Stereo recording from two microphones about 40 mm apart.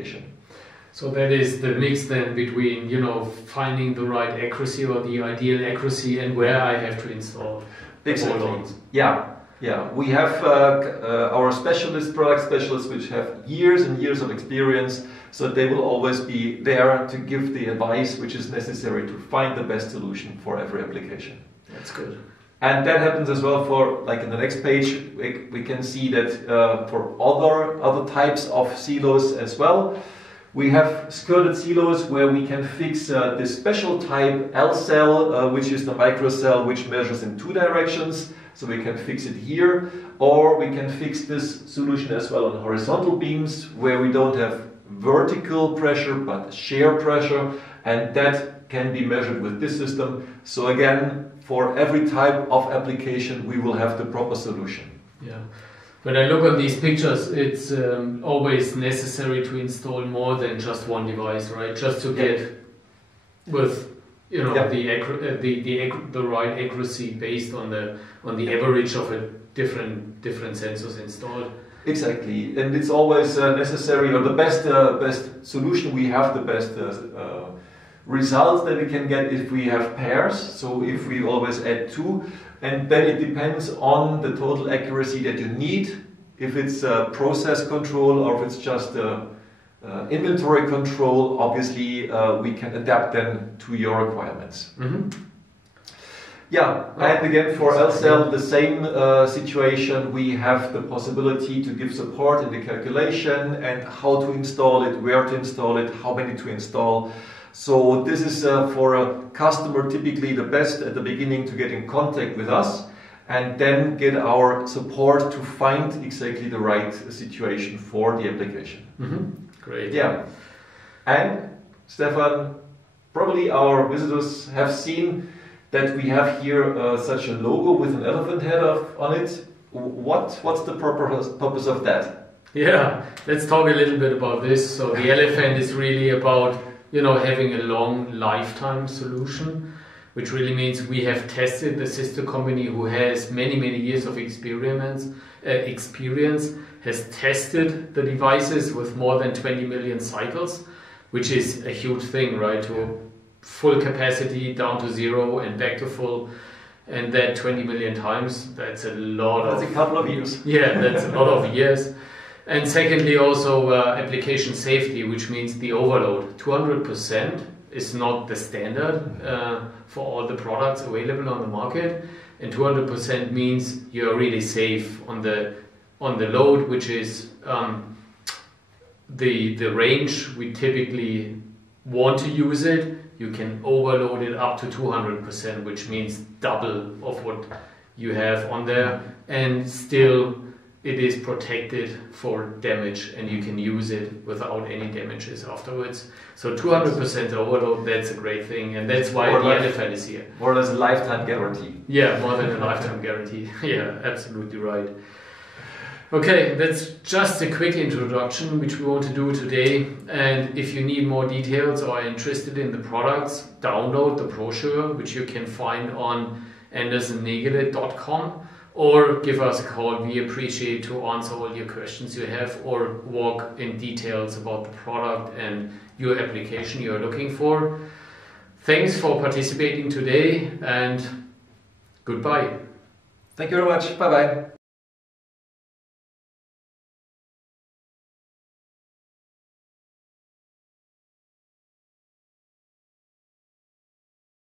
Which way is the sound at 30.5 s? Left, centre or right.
Centre.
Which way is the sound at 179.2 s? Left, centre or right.
Centre.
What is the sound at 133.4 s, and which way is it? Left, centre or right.
Speech, centre.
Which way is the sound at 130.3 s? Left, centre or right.
Centre.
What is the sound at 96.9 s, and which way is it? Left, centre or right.
A man's voice, centre.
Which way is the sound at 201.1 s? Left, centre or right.
Centre.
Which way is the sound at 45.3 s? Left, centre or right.
Centre.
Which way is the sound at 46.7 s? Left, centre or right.
Centre.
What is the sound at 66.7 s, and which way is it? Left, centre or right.
Speech, centre.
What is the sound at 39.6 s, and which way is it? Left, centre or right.
Speech, right.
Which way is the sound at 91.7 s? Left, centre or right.
Centre.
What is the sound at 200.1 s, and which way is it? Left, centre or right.
A man's voice, centre.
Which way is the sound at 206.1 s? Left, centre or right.
Centre.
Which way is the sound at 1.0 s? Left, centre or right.
Centre.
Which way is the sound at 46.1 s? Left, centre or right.
Centre.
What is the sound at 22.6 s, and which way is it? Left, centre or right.
A man's voice, centre.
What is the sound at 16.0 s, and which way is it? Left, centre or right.
Speech, centre.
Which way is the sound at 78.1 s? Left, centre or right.
Centre.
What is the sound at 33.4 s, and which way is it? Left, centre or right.
A man's voice, centre.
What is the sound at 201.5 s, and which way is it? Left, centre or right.
Speech, centre.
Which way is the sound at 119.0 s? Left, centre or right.
Centre.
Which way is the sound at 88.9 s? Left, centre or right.
Centre.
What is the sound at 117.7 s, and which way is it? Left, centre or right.
A man's voice, centre.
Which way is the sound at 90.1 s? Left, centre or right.
Centre.